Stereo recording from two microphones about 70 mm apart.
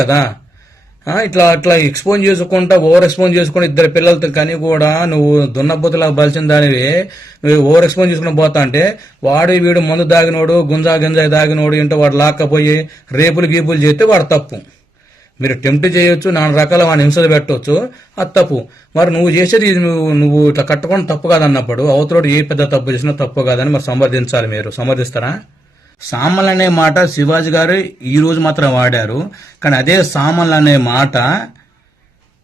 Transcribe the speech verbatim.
కదా. ఇట్లా అట్లా ఎక్స్పోజ్ చేసుకుంటా ఓవర్ ఎక్స్పోజ్ చేసుకుని ఇద్దరు పిల్లలతో కానీ కూడా నువ్వు దున్నపోతులా బలిసిన దానివి నువ్వు ఓవర్ ఎక్స్పోజ్ చేసుకుని పోతా అంటే వాడు వీడు మందు దాగినోడు గుంజా గింజాయి దాగినోడు ఏంటో వాడు లాక్కపోయి రేపులు గీపులు చేస్తే వాడు తప్పు. మీరు టెంప్ట్ చేయొచ్చు, నాలుగు రకాల వాడిని హింసలు పెట్టవచ్చు, అది తప్పు. మరి నువ్వు చేసేది నువ్వు నువ్వు ఇట్లా కట్టుకోవడం తప్పు కాదన్నప్పుడు అవతలోడు ఏ పెద్ద తప్పు చేసినా తప్పు కాదని మరి సమర్థించాలి. మీరు సమర్థిస్తారా? సామల్ అనే మాట శివాజీ గారు ఈ రోజు మాత్రం వాడారు, కానీ అదే సామల్ అనే మాట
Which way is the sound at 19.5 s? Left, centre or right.
Left.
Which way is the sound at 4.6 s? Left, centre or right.
Left.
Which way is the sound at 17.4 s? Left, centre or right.
Left.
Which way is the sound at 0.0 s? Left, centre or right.
Left.